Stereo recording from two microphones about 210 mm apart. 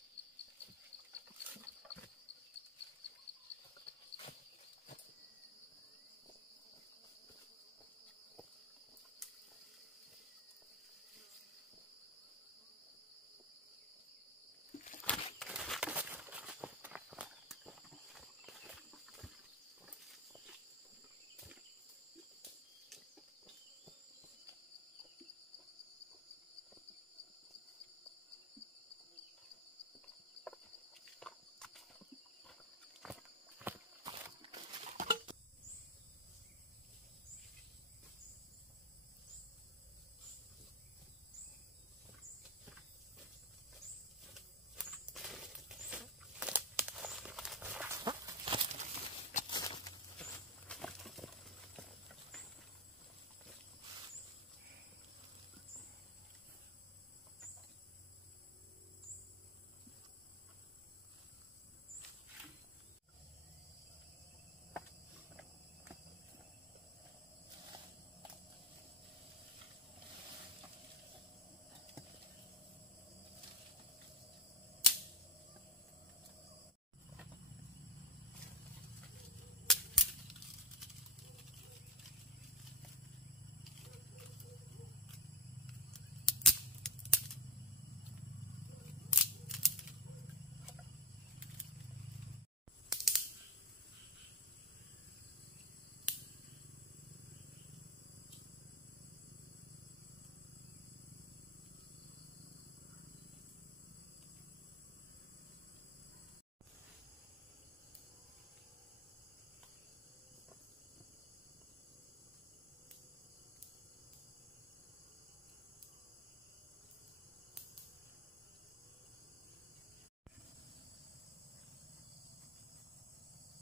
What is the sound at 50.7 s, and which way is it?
Horse, centre (ahead or behind).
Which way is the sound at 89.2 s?
Centre (ahead or behind).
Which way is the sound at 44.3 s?
Centre (ahead or behind).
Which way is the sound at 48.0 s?
20° right (ahead or behind).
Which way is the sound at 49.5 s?
20° left (ahead or behind).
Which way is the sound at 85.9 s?
Centre (ahead or behind).